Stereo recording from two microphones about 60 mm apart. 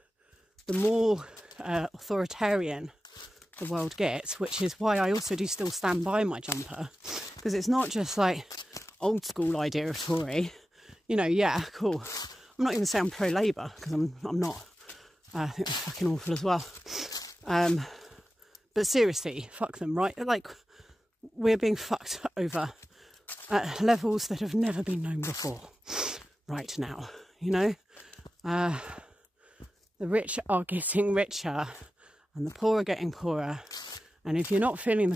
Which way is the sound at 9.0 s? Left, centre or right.
Centre.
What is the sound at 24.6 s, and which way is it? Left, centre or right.
Speech, right.